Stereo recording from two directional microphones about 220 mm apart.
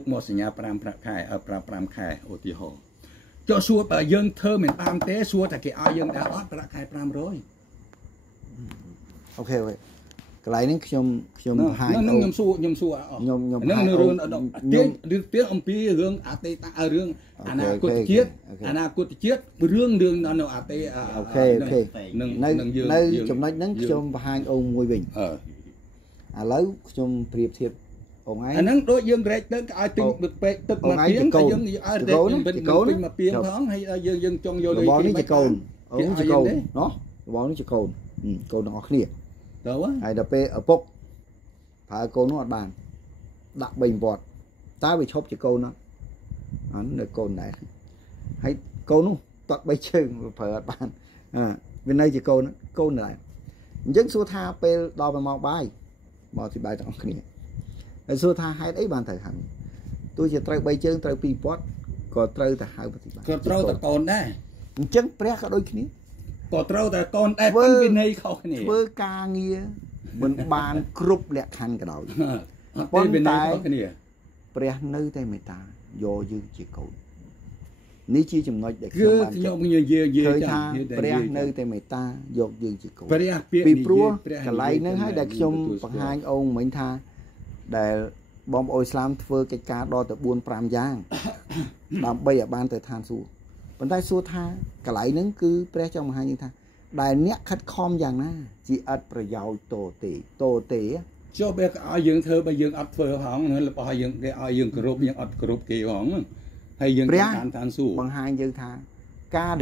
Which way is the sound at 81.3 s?
20° left (ahead or behind).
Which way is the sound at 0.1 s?
40° left (ahead or behind).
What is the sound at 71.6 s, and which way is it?
Speech, 25° left (ahead or behind).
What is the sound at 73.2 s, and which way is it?
Speech, 10° left (ahead or behind).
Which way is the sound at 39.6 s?
35° left (ahead or behind).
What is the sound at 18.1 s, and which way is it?
A man's voice, 40° left (ahead or behind).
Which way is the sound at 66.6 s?
40° left (ahead or behind).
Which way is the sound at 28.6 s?
45° left (ahead or behind).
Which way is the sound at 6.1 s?
55° left (ahead or behind).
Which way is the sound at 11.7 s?
35° left (ahead or behind).